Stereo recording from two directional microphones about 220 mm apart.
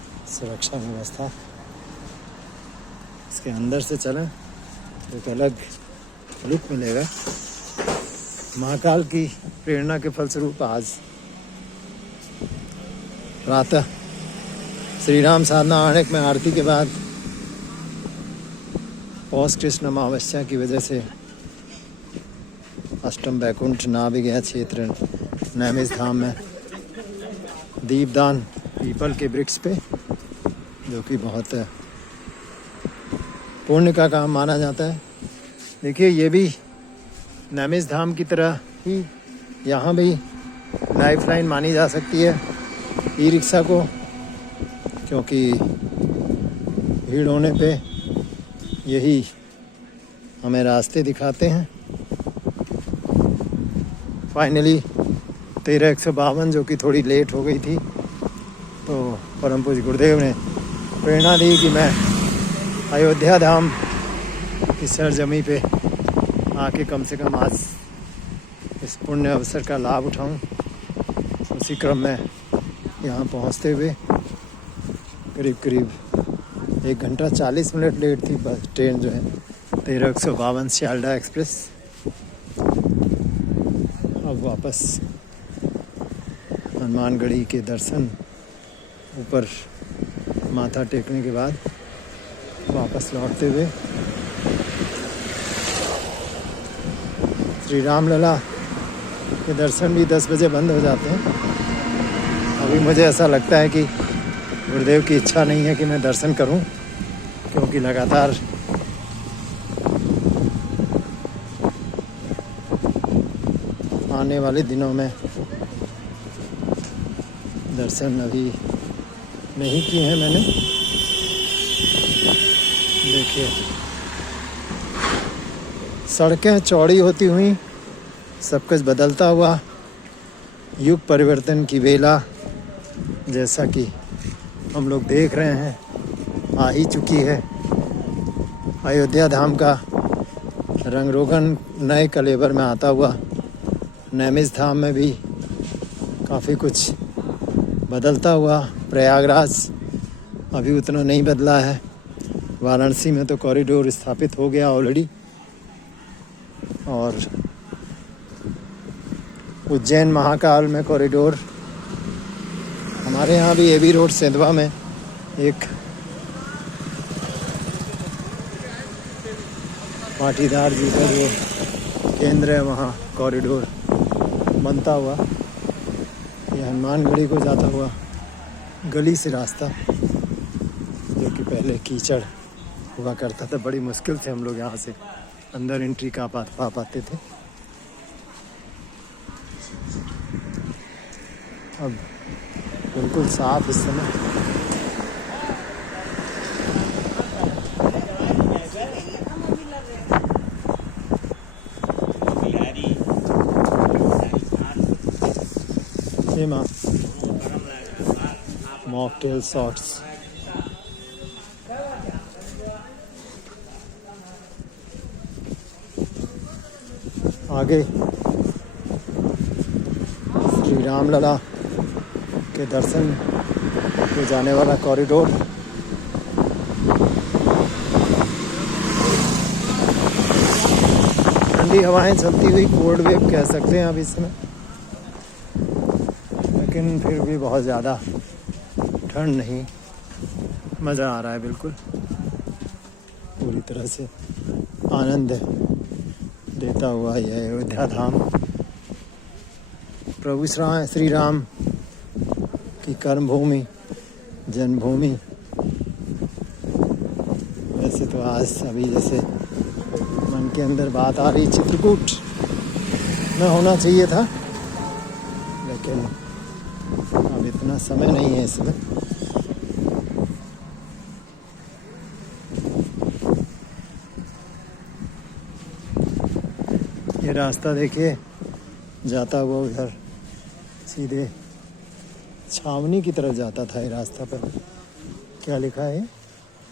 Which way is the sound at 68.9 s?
Centre (ahead or behind).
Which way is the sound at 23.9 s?
30° left (ahead or behind).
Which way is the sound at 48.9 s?
20° left (ahead or behind).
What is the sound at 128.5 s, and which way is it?
A man's voice, 15° left (ahead or behind).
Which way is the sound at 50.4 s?
35° left (ahead or behind).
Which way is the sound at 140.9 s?
20° left (ahead or behind).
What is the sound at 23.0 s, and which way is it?
Speech, 30° left (ahead or behind).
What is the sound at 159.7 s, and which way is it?
Speech, 15° left (ahead or behind).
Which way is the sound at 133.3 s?
10° left (ahead or behind).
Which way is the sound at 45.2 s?
25° left (ahead or behind).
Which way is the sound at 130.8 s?
25° left (ahead or behind).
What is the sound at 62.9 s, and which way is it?
Speech, 5° left (ahead or behind).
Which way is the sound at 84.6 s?
35° left (ahead or behind).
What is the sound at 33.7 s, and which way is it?
A man's voice, 25° left (ahead or behind).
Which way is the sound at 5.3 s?
30° right (ahead or behind).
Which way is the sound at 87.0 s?
40° left (ahead or behind).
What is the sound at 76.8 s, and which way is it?
Speech, 25° left (ahead or behind).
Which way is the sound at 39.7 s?
25° left (ahead or behind).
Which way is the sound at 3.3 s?
30° right (ahead or behind).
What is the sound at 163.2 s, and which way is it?
Speech, 30° left (ahead or behind).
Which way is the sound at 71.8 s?
10° left (ahead or behind).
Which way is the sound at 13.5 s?
30° left (ahead or behind).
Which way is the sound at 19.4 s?
25° left (ahead or behind).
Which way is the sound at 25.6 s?
15° left (ahead or behind).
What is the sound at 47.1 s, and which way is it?
A man's voice, 20° left (ahead or behind).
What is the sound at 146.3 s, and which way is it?
Speech, 20° left (ahead or behind).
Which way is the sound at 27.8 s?
30° left (ahead or behind).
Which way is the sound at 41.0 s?
10° left (ahead or behind).